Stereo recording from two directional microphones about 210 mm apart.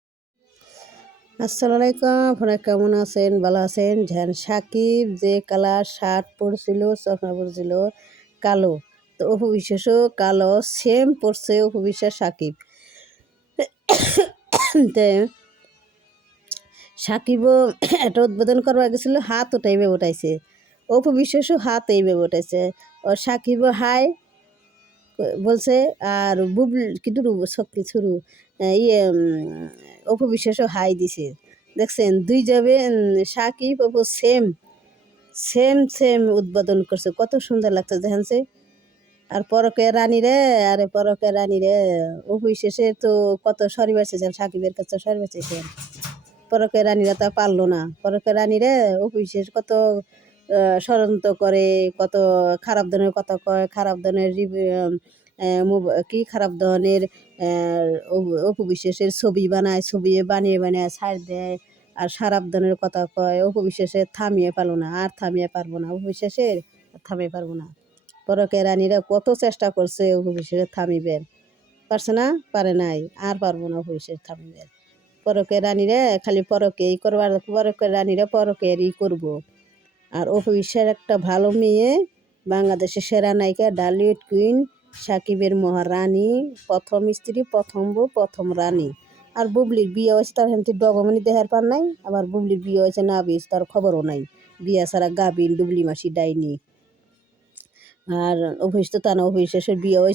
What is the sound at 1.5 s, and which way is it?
Speech, 10° right (ahead or behind).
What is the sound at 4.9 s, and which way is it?
Speech, 10° right (ahead or behind).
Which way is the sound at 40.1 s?
10° right (ahead or behind).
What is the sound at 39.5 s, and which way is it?
Speech, 10° right (ahead or behind).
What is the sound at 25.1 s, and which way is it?
Speech, 10° right (ahead or behind).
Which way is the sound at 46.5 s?
10° right (ahead or behind).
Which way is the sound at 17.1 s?
10° right (ahead or behind).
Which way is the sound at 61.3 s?
5° right (ahead or behind).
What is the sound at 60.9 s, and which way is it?
Speech, 30° right (ahead or behind).